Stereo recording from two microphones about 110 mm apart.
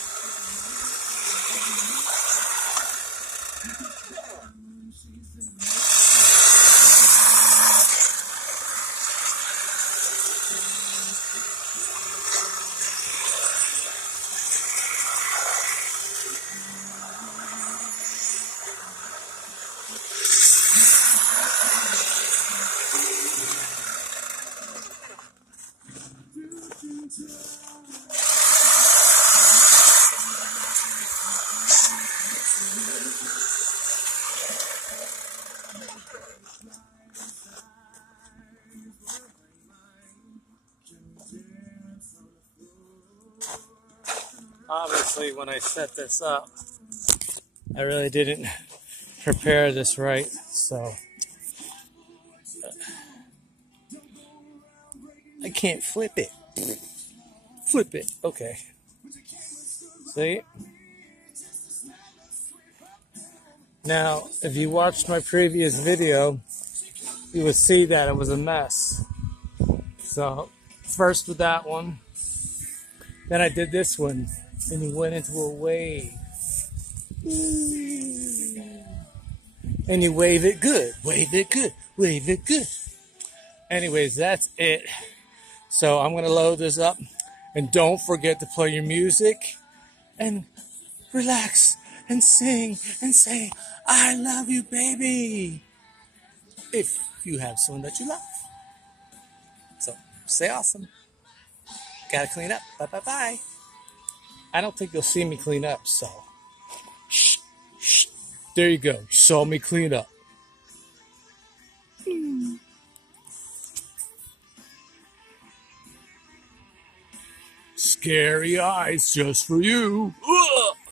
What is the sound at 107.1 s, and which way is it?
Insect, 15° left (ahead or behind).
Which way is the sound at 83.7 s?
5° left (ahead or behind).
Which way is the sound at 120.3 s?
20° right (ahead or behind).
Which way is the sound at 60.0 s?
20° left (ahead or behind).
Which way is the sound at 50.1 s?
Centre (ahead or behind).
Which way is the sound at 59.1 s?
15° left (ahead or behind).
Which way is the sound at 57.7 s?
Centre (ahead or behind).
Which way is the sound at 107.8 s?
15° left (ahead or behind).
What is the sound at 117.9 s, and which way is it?
Speech, 5° left (ahead or behind).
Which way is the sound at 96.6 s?
Centre (ahead or behind).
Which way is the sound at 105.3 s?
5° left (ahead or behind).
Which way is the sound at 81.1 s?
10° left (ahead or behind).